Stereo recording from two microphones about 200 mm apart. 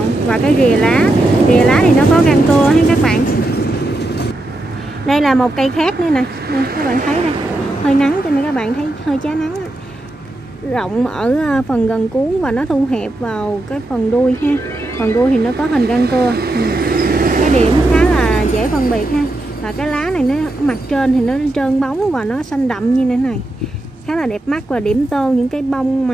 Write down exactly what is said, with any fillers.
Và cái rìa lá, rìa lá thì nó có găng cưa hết các bạn. Đây là một cây khác nữa nè, các bạn thấy đây, hơi nắng cho nên các bạn thấy hơi chá nắng. Rộng ở phần gần cuốn và nó thu hẹp vào cái phần đuôi ha. Phần đuôi thì nó có hình găng cưa. Cái điểm khá là dễ phân biệt ha. Và cái lá này nó mặt trên thì nó trơn bóng và nó xanh đậm như thế này, khá là đẹp mắt. Và điểm tô những cái bông mà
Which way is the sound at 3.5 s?
55° left (ahead or behind).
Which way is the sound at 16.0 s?
50° right (ahead or behind).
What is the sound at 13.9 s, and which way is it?
Speech, 10° left (ahead or behind).